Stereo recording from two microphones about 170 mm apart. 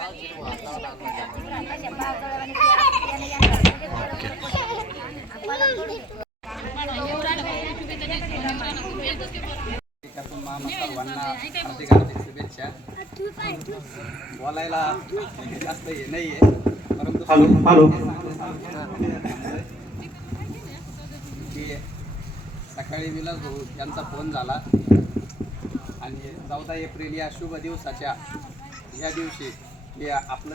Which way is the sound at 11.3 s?
65° left (ahead or behind).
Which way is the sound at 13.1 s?
75° left (ahead or behind).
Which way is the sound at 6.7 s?
50° left (ahead or behind).